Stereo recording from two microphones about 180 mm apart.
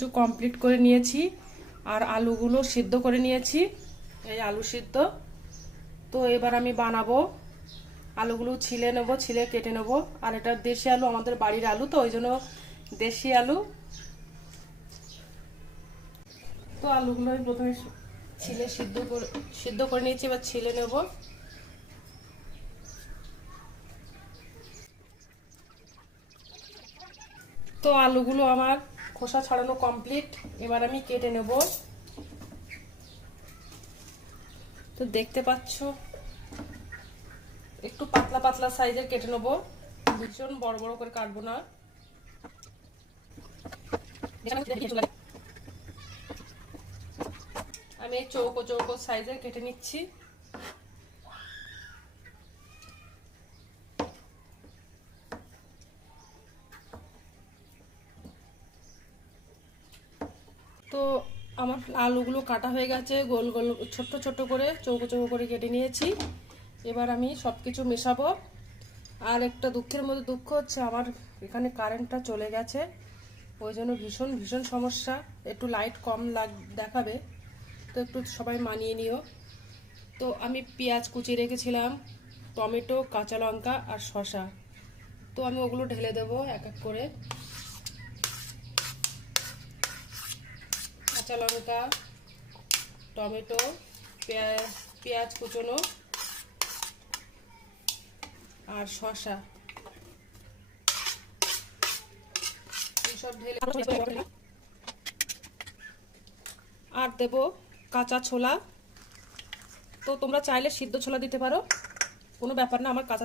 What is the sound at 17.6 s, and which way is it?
Speech, 60° left (ahead or behind).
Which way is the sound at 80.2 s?
45° left (ahead or behind).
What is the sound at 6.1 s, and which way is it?
Speech, 10° right (ahead or behind).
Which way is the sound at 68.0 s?
25° left (ahead or behind).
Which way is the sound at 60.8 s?
10° left (ahead or behind).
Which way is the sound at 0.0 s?
10° right (ahead or behind).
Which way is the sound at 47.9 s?
30° left (ahead or behind).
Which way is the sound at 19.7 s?
35° left (ahead or behind).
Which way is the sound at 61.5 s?
25° left (ahead or behind).